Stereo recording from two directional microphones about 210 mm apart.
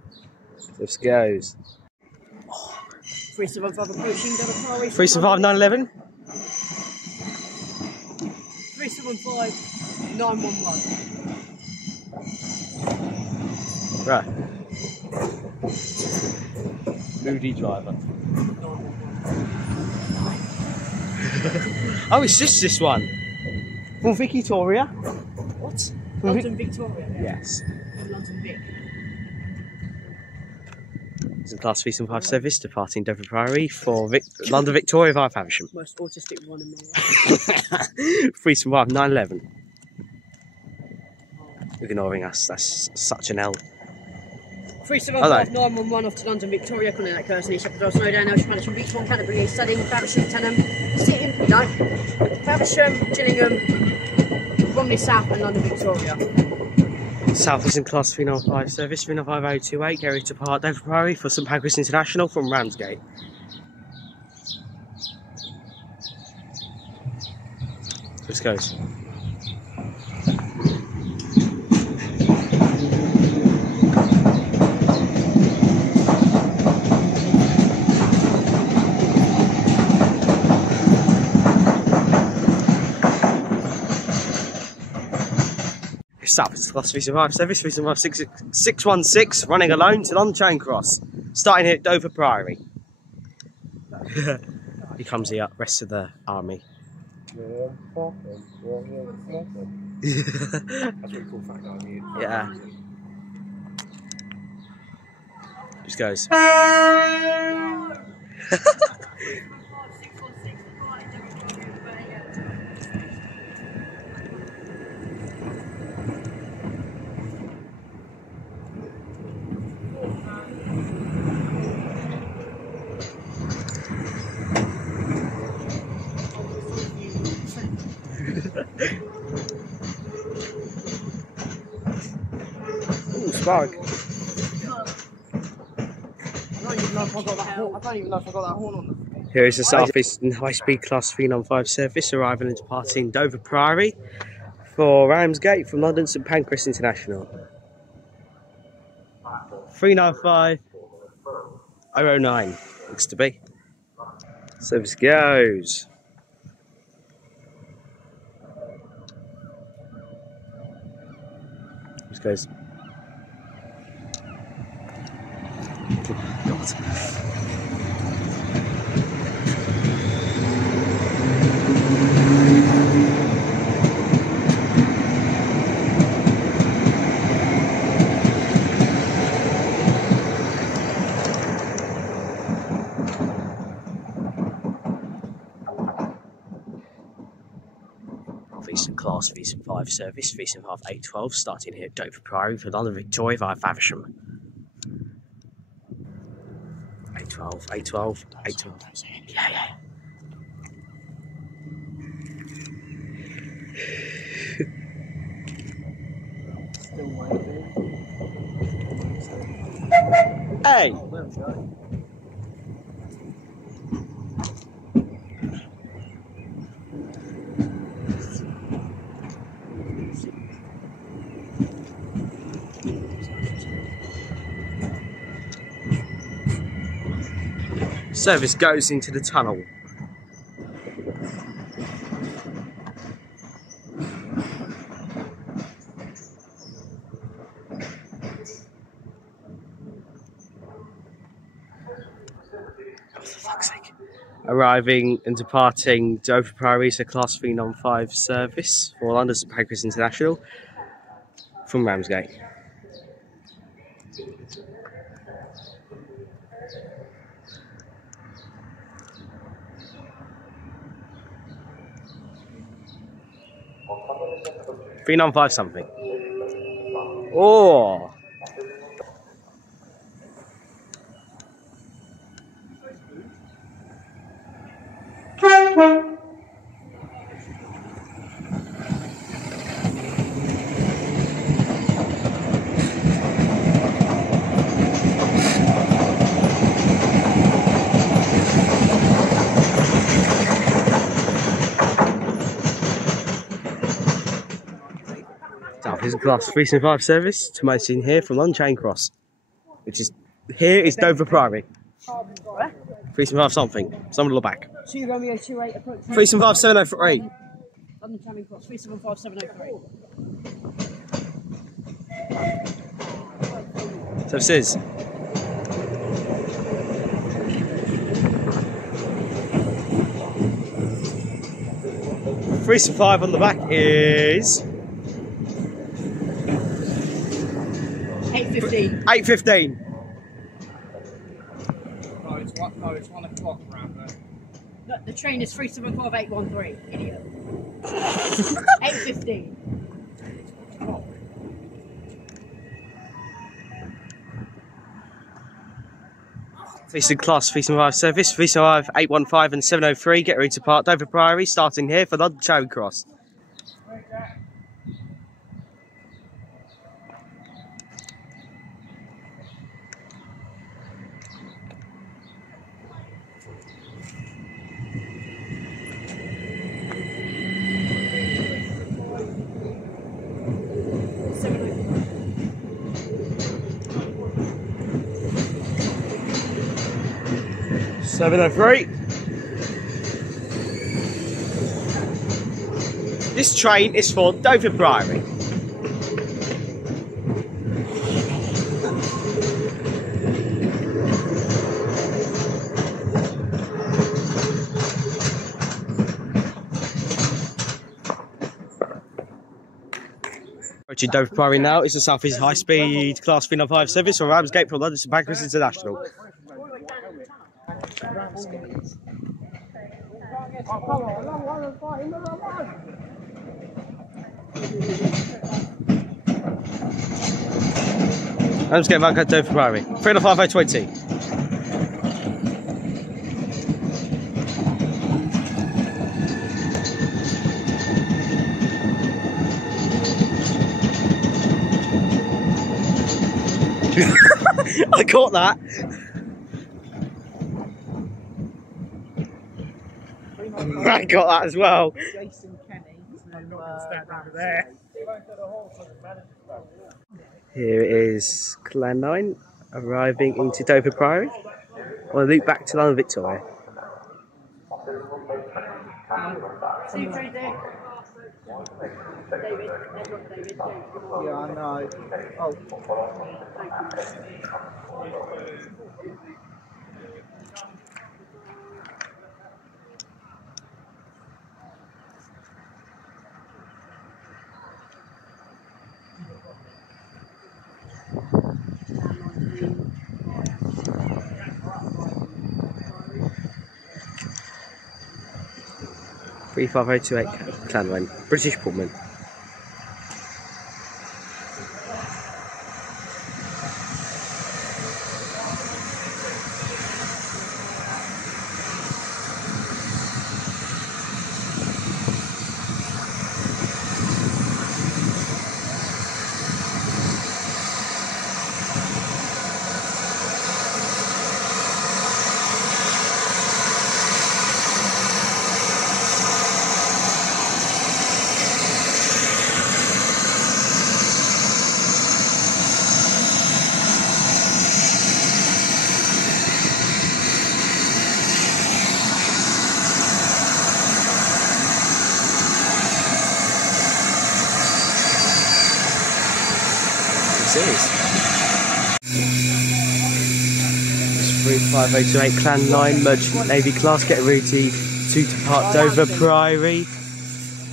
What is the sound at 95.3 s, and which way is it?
Speech, 5° left (ahead or behind).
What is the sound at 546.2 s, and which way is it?
Speech, 25° left (ahead or behind).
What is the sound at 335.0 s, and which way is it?
Speech, 35° left (ahead or behind).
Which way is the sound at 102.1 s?
Centre (ahead or behind).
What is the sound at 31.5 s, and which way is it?
Speech, 10° right (ahead or behind).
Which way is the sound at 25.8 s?
35° right (ahead or behind).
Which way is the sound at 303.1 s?
15° right (ahead or behind).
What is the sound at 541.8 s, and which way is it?
Speech, centre (ahead or behind).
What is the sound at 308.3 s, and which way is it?
Speech, 30° left (ahead or behind).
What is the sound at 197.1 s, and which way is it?
Speech, 10° left (ahead or behind).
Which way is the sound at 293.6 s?
Centre (ahead or behind).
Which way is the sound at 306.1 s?
25° right (ahead or behind).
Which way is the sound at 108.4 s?
Centre (ahead or behind).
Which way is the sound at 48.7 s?
15° left (ahead or behind).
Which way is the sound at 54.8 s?
15° left (ahead or behind).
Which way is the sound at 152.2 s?
25° left (ahead or behind).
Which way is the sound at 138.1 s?
Centre (ahead or behind).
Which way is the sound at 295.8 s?
5° right (ahead or behind).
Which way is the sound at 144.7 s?
10° right (ahead or behind).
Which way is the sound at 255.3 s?
45° left (ahead or behind).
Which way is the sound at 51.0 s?
15° left (ahead or behind).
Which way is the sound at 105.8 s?
5° left (ahead or behind).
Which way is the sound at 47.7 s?
55° left (ahead or behind).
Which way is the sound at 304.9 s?
25° left (ahead or behind).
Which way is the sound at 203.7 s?
5° left (ahead or behind).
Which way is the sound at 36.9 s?
25° left (ahead or behind).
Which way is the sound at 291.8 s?
50° right (ahead or behind).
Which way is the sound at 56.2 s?
45° right (ahead or behind).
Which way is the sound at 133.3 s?
5° left (ahead or behind).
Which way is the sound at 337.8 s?
10° right (ahead or behind).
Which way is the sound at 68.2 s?
10° left (ahead or behind).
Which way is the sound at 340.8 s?
35° right (ahead or behind).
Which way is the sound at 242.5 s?
40° left (ahead or behind).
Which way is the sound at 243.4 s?
10° right (ahead or behind).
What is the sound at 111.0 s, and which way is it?
Vehicle, 35° right (ahead or behind).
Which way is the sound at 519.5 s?
10° left (ahead or behind).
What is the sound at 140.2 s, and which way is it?
Speech, 10° right (ahead or behind).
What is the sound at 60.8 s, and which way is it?
Speech, 5° left (ahead or behind).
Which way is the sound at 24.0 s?
10° right (ahead or behind).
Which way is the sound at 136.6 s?
5° right (ahead or behind).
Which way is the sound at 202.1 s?
35° right (ahead or behind).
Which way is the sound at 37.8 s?
Centre (ahead or behind).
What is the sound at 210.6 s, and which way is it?
Speech, 25° left (ahead or behind).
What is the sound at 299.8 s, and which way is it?
Speech, 15° right (ahead or behind).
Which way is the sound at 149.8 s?
50° left (ahead or behind).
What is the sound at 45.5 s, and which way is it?
Speech, 35° left (ahead or behind).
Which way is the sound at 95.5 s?
15° left (ahead or behind).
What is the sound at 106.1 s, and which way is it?
Speech, 10° right (ahead or behind).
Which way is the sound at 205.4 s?
35° right (ahead or behind).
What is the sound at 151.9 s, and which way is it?
Speech, 40° left (ahead or behind).